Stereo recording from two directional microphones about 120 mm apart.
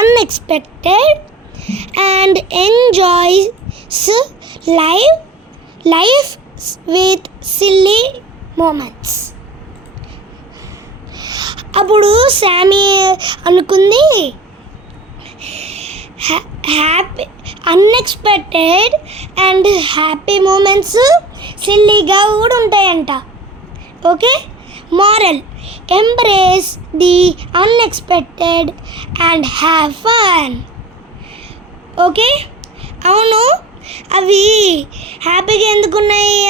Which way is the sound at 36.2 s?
70° right (ahead or behind).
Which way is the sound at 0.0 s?
35° right (ahead or behind).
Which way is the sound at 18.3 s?
50° right (ahead or behind).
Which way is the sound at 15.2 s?
55° right (ahead or behind).